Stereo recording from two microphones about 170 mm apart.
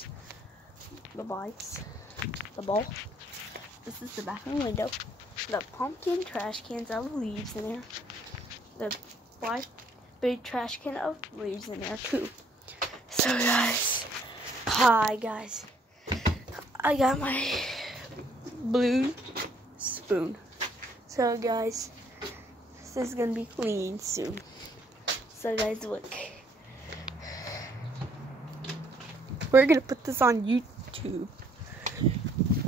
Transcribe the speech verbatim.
the bikes, the ball. This is the bathroom window. The pumpkin trash cans of leaves in there. The black big trash can of leaves in there too. So guys, hi guys. I got my blue spoon. So guys, this is gonna be clean soon. So guys, look. We're gonna put this on YouTube.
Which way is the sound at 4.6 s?
20° left (ahead or behind).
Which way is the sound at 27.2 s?
20° left (ahead or behind).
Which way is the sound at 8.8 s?
10° left (ahead or behind).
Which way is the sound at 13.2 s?
5° left (ahead or behind).